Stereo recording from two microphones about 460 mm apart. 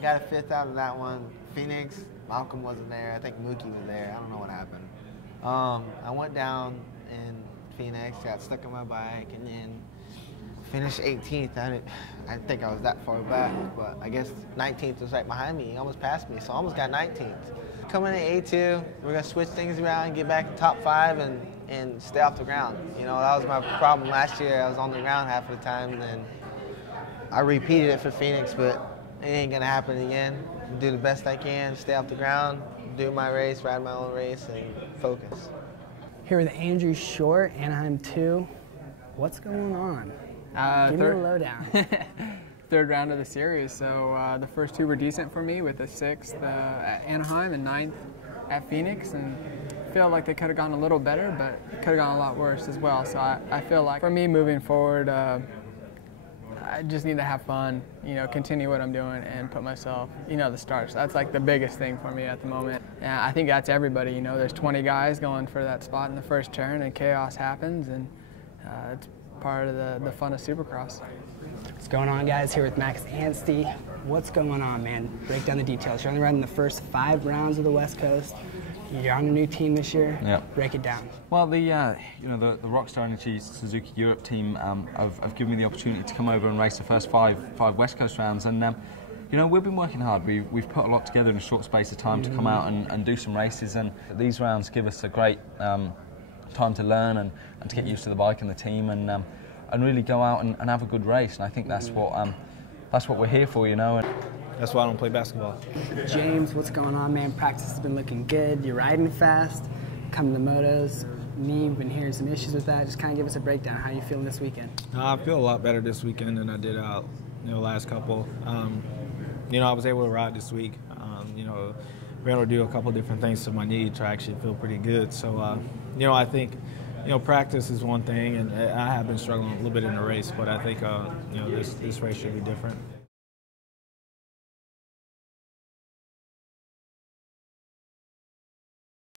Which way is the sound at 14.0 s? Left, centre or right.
Left.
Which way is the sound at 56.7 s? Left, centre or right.
Left.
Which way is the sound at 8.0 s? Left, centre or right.
Left.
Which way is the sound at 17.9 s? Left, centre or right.
Left.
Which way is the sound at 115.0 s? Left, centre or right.
Left.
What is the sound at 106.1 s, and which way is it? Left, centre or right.
Speech, right.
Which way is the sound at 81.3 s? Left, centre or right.
Left.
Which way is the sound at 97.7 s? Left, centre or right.
Left.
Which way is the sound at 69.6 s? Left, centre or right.
Left.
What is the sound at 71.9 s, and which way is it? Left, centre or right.
Speech, right.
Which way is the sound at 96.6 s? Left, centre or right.
Left.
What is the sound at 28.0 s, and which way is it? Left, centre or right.
Speech, left.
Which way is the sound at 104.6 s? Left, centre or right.
Left.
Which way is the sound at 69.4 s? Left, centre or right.
Left.